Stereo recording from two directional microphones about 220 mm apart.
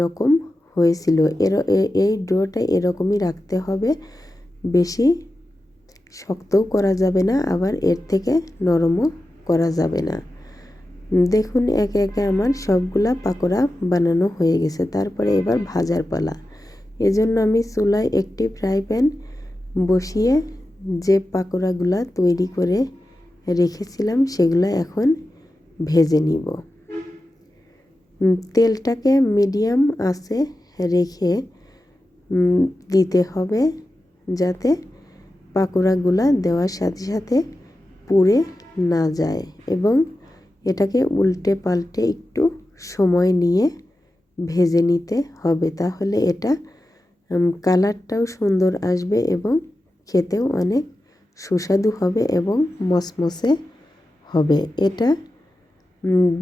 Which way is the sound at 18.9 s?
15° left (ahead or behind).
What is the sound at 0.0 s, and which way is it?
A woman's voice, 15° left (ahead or behind).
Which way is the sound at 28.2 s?
15° left (ahead or behind).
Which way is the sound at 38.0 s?
15° left (ahead or behind).